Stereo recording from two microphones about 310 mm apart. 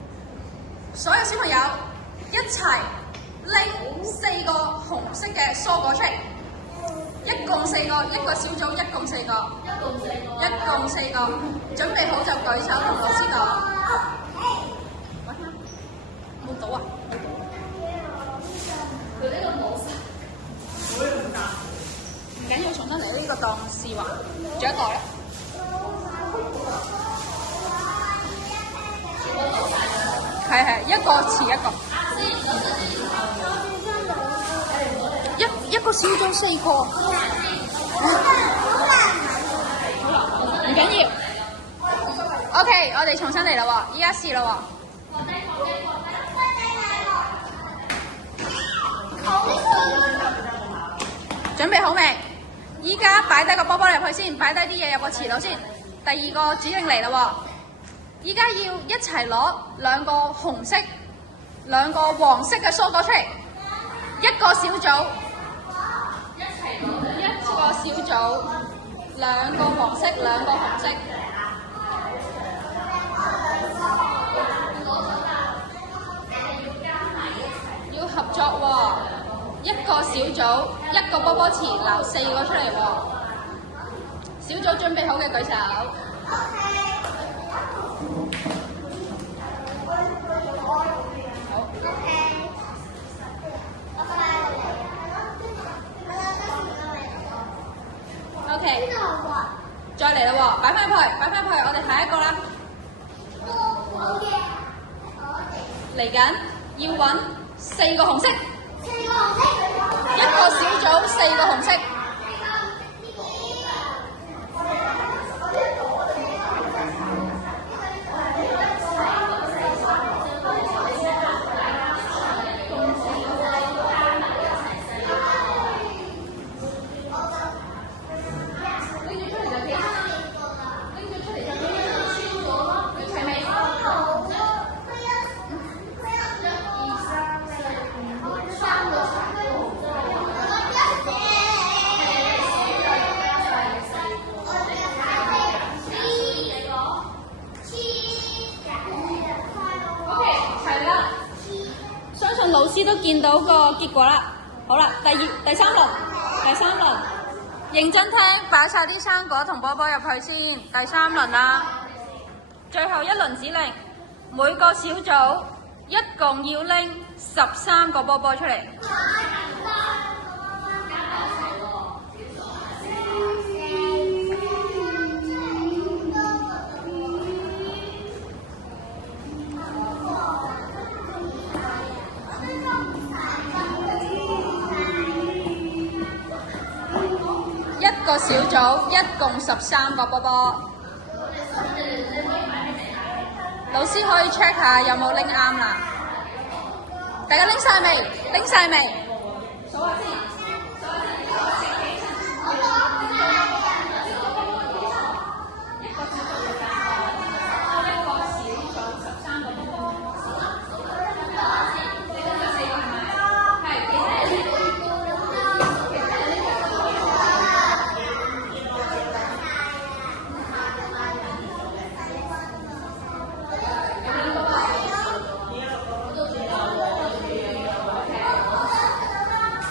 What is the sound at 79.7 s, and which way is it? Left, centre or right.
A woman's voice, centre.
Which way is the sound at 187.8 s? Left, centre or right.
Centre.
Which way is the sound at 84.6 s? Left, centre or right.
Centre.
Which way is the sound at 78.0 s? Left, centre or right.
Centre.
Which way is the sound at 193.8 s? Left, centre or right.
Centre.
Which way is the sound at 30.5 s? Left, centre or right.
Centre.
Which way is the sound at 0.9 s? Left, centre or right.
Centre.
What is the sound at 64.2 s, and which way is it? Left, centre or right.
A woman's voice, centre.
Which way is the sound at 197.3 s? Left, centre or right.
Centre.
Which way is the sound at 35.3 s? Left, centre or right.
Centre.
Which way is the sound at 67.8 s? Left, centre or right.
Centre.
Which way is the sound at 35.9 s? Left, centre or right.
Centre.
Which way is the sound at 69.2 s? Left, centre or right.
Centre.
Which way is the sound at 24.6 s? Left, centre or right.
Centre.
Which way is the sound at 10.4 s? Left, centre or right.
Centre.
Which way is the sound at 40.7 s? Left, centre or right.
Centre.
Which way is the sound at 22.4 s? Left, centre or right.
Left.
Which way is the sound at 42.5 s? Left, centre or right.
Centre.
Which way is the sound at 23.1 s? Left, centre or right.
Centre.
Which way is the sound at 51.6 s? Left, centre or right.
Centre.